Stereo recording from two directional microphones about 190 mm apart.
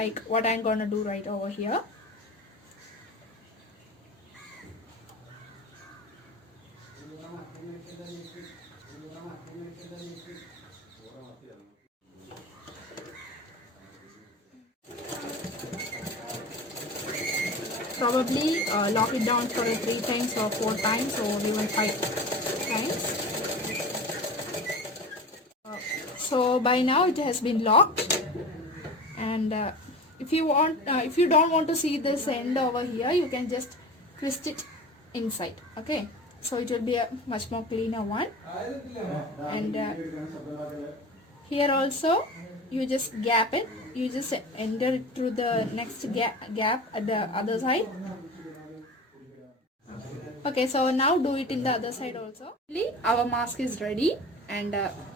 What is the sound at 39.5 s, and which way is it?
A woman's voice, 30° left (ahead or behind).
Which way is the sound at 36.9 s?
25° left (ahead or behind).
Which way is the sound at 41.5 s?
30° left (ahead or behind).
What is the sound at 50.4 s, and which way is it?
A woman's voice, 30° left (ahead or behind).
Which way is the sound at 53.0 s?
Centre (ahead or behind).